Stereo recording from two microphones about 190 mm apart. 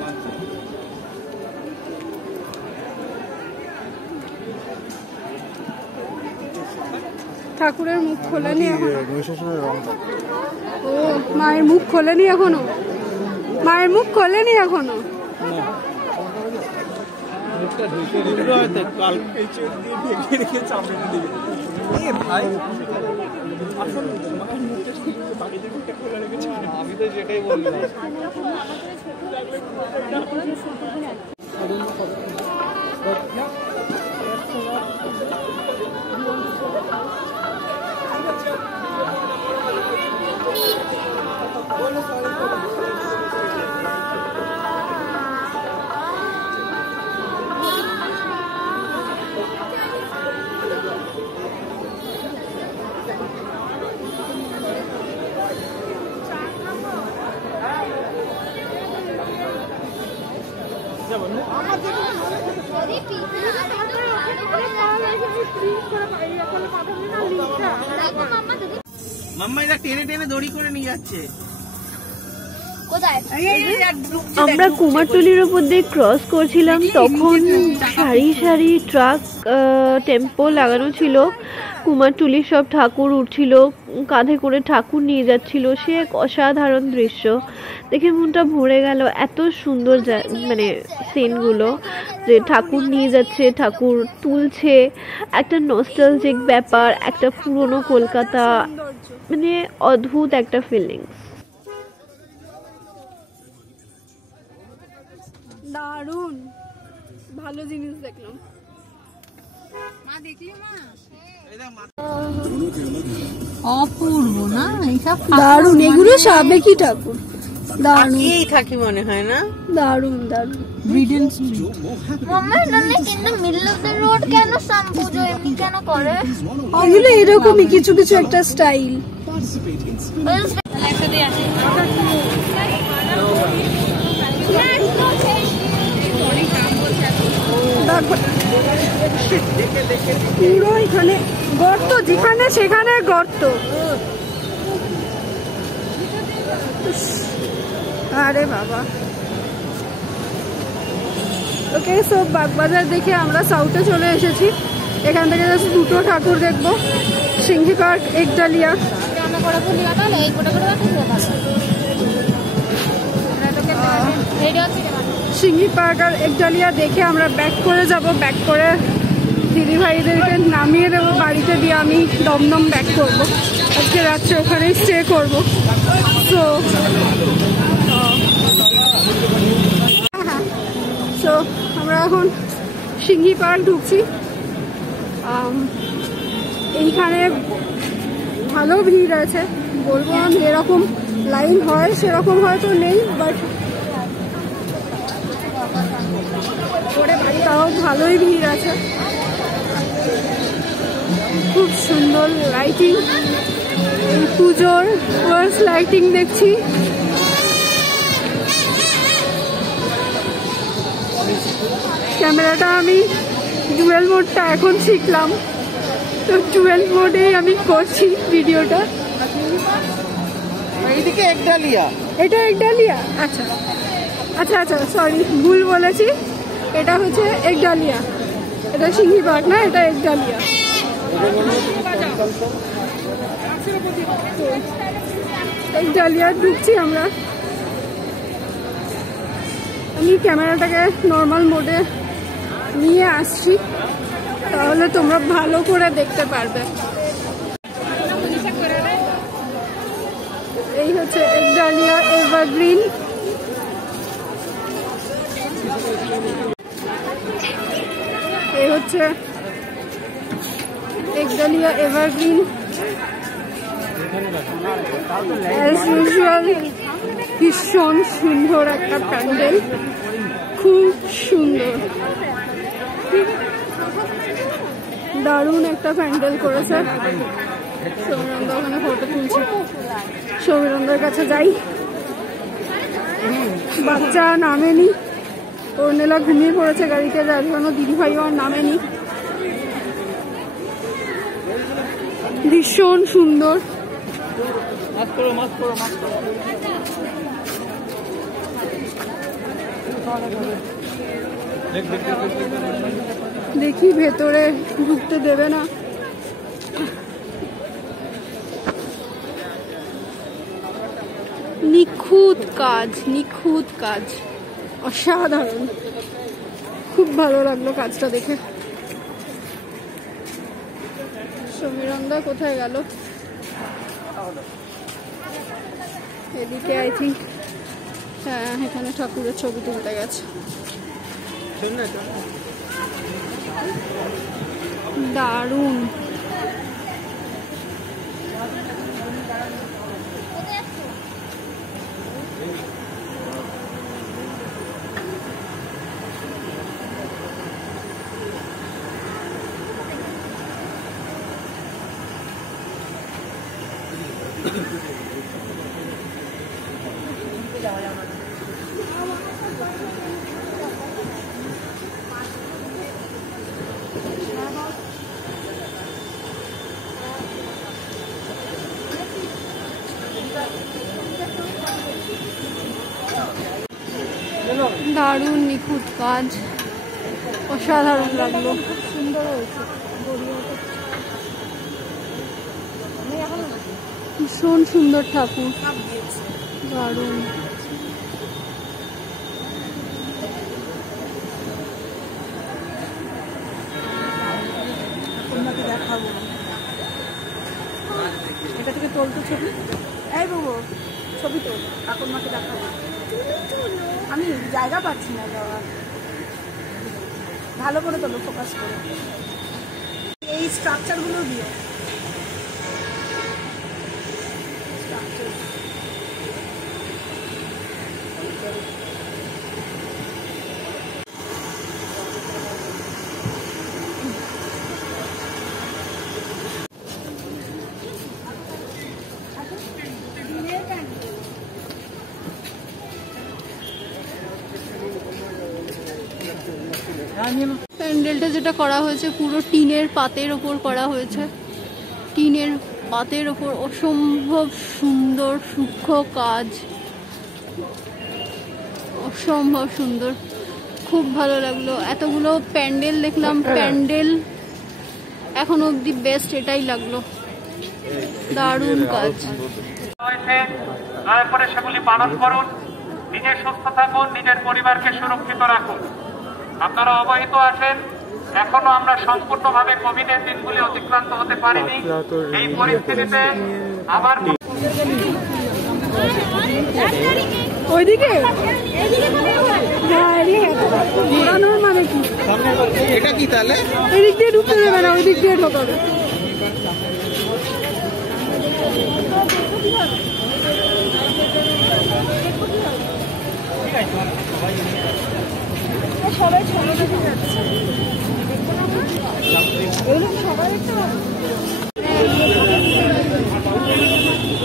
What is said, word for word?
ঠাকুরের মুখ খোলেনি এখনো। ও মায়ের মুখ খোলেনি এখনো, মায়ের মুখ খোলেনি এখনো। আমি তো যেটাই বললাম। আমরা কুমারটুলির উপর দিয়ে ক্রস করছিলাম, তখন সারি সারি ট্রাক টেম্পো লাগানো ছিল, কুমারটুলির সব ঠাকুর উঠছিল, কাঁধে করে ঠাকুর নিয়ে যাচ্ছিল। সে এক অসাধারণ দৃশ্য দেখে মনটা ভরে গেল। এত সুন্দর মানে সিনগুলো, যে ঠাকুর নিয়ে যাচ্ছে, ঠাকুর তুলছে, একটা নস্টালজিক ব্যাপার, একটা পুরনো কলকাতা, মানে অদ্ভুত একটা ফিলিংস। দারুণ ভালো জিনিস দেখলাম। মা দেখলি মা? অপূর্ব না এইসব, দারুণ। এগুলো সাবেকি ঠাকুর, দারুণ থাকি মনে হয় না? দারুণ দারুণ। ব্রিডেন স্ট্রিট মাম্মা নামে কিন্তু মিডল অফ দ্য রোড কেন সাম পুজো এমনি কেন করে? এগুলো এরকমই কিছু কিছু একটা স্টাইল। একসাথে আছে পুরো এখানে গর্ত, যেখানে সেখানে গর্ত। আরে বাবা, ওকে সব বাগবাজার দেখে আমরা সাউথে চলে এসেছি। এখান থেকে জাস্ট দুটো ঠাকুর দেখবো, সিংহি পার্ক, একডালিয়া। সিংহি পার্ক আর একডালিয়া দেখে আমরা ব্যাক করে যাব। ব্যাক করে দিদি ভাইদেরকে নামিয়ে দেবো বাড়িতে, দিয়ে আমি দমদম ব্যাক করবো। আজকে রাত্রে ওখানেই স্টে করবো। সো সো আমরা এখন সিংহি পার্ক ঢুকছি। এইখানে ভালো ভিড় আছে, বলবো আমি এরকম লাইন হয় সেরকম হয়তো নেই, বাট তাও ভালোই ভিড় আছে। খুব সুন্দর লাইটিং, এই পুজোর ফার্স্ট লাইটিং দেখছি। ক্যামেরাটা আমি ডুয়েল মোডটা এখন শিখলাম, তো ডুয়েল মোডেই আমি করছি ভিডিওটা। এইদিকে একডালিয়া, এটা একডালিয়া। আচ্ছা আচ্ছা আচ্ছা সরি, ভুল বলেছি। এটা হচ্ছে একডালিয়া, এটা সিংহি পার্ক না, এটা একডালিয়া। একডালিয়া ঢুকছি আমরা। আমি ক্যামেরাটাকে নর্মাল মোডে নিয়ে আসছি, তাহলে তোমরা ভালো করে দেখতে পারবে। এই হচ্ছে একডালিয়া এভারগ্রিন। এই হচ্ছে एक दलिया एवरग्रीन as usual ভীষণ সুন্দর একটা প্যান্ডেল, খুব সুন্দর, দারুণ একটা প্যান্ডেল করেছে। সৌমিরন্দা ওখানে ফটো তুলছে, সৌমিরন্দার কাছে যাই। বাচ্চা নামেনি, অর্নেলা ঘুমিয়ে পড়েছে গাড়িতে, যার জন্য দিদিভাইও আর নামেনি। ভীষণ সুন্দর, দেখি ভেতরে ঢুকতে দেবে না। নিখুঁত কাজ, নিখুঁত কাজ, অসাধারণ, খুব ভালো লাগলো কাজটা দেখে। সমীরন্দা কোথায় গেল? এদিকে আই থিঙ্ক, হ্যাঁ এখানে ঠাকুরের ছবি তুলতে গেছে। দারুণ, দারুণ নিখুঁত কাজ, অসাধারণ লাগলো, সুন্দর হয়েছে, ভীষণ সুন্দর ঠাকুর, দারুণ। দেখাবো এটা থেকে তোলতো ছবি, এই বাবু ছবি তোল, কাকুর মাকে দেখাবো। আমি জায়গা পাচ্ছি না যাওয়ার, ভালো করে তোলো, ফোকাস করে। এই স্ট্রাকচারগুলো দিয়ে প্যান্ডেলটা যেটা করা হয়েছে পুরো টিনের পাতের ওপর করা হয়েছে, টিনের পাতের ওপর অসম্ভব সুন্দর সূক্ষ্ম কাজ, অসম্ভব সুন্দর, খুব ভালো লাগলো। এতগুলো প্যান্ডেল দেখলাম, প্যান্ডেল এখন অবধি বেস্ট এটাই লাগলো, দারুণ কাজ। দয়া করে সেগুলি পালন করুন, নিজে সুস্থ থাকুন, নিজের পরিবারকে সুরক্ষিত রাখুন। আপনারা অবহিত আছেন, এখনো আমরা সম্পূর্ণভাবে কোভিডের দিনগুলি অতিক্রান্ত হতে পারিনি। এই পরিস্থিতিতে আবার ওইদিকে মানে কি এটা কি তাহলে এদিক দিয়ে ঢুকতে দেবে না, ওইদিক দিয়ে ঢোকাবে। সবাই ছবি দেখে যাচ্ছে, সবাই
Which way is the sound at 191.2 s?
15° left (ahead or behind).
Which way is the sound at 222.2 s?
10° right (ahead or behind).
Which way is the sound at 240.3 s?
10° left (ahead or behind).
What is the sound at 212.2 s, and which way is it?
Speech, 5° left (ahead or behind).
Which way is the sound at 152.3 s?
Centre (ahead or behind).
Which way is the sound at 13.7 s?
10° left (ahead or behind).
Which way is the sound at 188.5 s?
20° left (ahead or behind).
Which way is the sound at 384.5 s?
15° left (ahead or behind).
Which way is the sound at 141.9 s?
15° left (ahead or behind).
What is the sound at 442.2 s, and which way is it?
A woman's voice, 5° left (ahead or behind).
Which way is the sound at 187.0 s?
5° left (ahead or behind).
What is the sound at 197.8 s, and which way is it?
Speech, 10° left (ahead or behind).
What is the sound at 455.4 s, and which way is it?
A woman's voice, 5° left (ahead or behind).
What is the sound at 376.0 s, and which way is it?
Speech, centre (ahead or behind).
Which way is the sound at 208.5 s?
30° right (ahead or behind).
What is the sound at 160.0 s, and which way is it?
Speech, 20° right (ahead or behind).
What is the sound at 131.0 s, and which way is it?
Speech, 35° right (ahead or behind).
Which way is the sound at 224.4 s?
10° left (ahead or behind).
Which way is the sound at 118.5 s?
45° left (ahead or behind).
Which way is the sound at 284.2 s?
10° left (ahead or behind).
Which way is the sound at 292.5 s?
10° left (ahead or behind).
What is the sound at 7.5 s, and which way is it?
Speech, 5° left (ahead or behind).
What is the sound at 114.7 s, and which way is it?
A woman's voice, 20° left (ahead or behind).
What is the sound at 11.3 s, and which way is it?
Speech, 10° left (ahead or behind).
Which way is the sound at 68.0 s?
50° right (ahead or behind).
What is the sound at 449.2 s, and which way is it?
A woman's voice, 5° left (ahead or behind).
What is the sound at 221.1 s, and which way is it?
Speech, 45° right (ahead or behind).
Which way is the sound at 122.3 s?
10° right (ahead or behind).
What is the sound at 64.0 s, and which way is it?
Chatter, 65° right (ahead or behind).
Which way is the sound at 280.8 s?
10° right (ahead or behind).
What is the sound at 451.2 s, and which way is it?
A woman's voice, centre (ahead or behind).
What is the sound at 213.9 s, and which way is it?
Speech, 5° left (ahead or behind).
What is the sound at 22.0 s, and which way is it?
Speech, 20° right (ahead or behind).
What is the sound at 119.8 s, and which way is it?
A woman's voice, 20° left (ahead or behind).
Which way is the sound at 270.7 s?
10° left (ahead or behind).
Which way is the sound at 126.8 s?
20° left (ahead or behind).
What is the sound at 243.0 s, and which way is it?
Speech, 15° left (ahead or behind).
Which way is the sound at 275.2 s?
10° right (ahead or behind).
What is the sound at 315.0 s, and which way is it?
A woman's voice, 20° left (ahead or behind).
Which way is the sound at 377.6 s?
Centre (ahead or behind).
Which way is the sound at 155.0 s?
Centre (ahead or behind).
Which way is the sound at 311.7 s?
5° left (ahead or behind).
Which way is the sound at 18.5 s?
35° left (ahead or behind).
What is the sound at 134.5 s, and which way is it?
Vehicle, 50° left (ahead or behind).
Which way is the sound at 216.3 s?
5° left (ahead or behind).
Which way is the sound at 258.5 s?
10° left (ahead or behind).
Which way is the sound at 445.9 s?
5° left (ahead or behind).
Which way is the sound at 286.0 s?
10° left (ahead or behind).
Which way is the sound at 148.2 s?
15° left (ahead or behind).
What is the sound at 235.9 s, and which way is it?
Speech, 15° left (ahead or behind).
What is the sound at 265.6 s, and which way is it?
Speech, 10° left (ahead or behind).